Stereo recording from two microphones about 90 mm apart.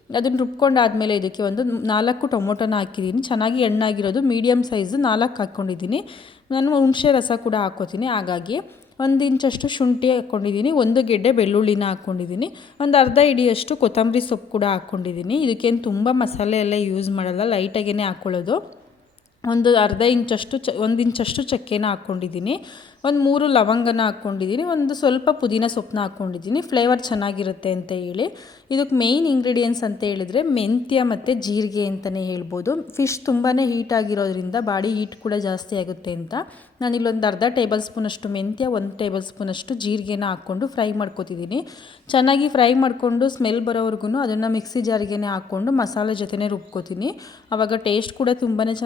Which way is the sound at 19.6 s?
70° left (ahead or behind).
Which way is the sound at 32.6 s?
30° left (ahead or behind).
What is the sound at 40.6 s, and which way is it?
A woman's voice, 55° left (ahead or behind).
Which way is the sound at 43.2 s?
55° left (ahead or behind).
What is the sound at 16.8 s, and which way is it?
A woman's voice, 90° left.